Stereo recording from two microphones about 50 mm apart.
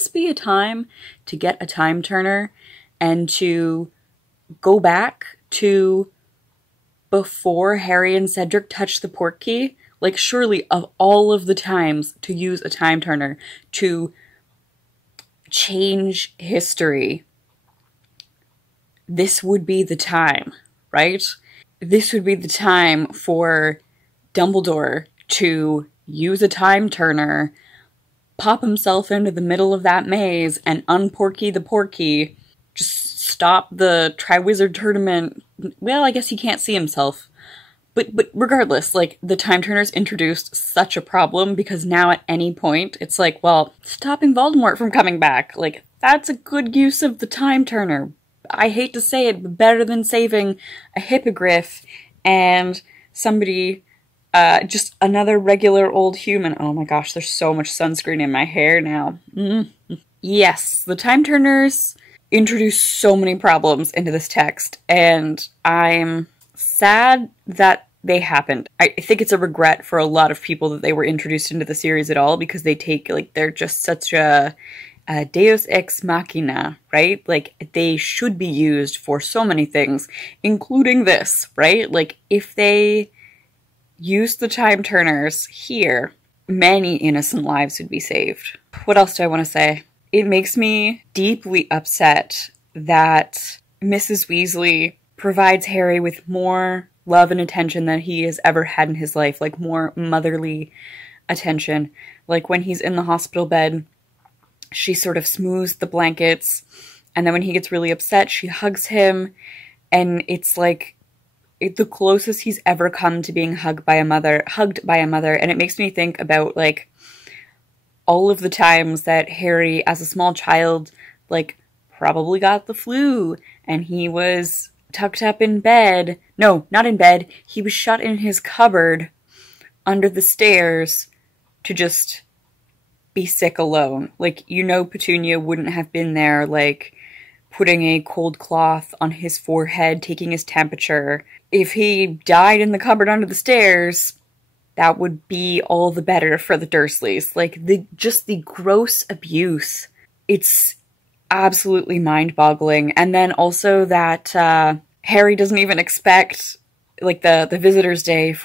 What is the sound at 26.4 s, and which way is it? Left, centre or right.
Speech, centre.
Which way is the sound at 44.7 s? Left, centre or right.
Centre.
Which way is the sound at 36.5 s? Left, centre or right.
Centre.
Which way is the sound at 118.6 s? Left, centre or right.
Centre.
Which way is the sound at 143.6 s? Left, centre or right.
Centre.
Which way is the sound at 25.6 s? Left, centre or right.
Right.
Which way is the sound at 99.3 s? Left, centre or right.
Centre.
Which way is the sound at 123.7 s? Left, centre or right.
Centre.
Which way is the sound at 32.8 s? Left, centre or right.
Centre.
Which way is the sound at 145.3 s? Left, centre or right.
Right.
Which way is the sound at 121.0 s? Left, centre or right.
Centre.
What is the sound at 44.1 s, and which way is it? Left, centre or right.
Speech, centre.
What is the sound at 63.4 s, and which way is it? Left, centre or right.
Speech, centre.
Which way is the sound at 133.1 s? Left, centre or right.
Centre.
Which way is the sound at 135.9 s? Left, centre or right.
Centre.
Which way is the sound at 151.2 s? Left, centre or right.
Centre.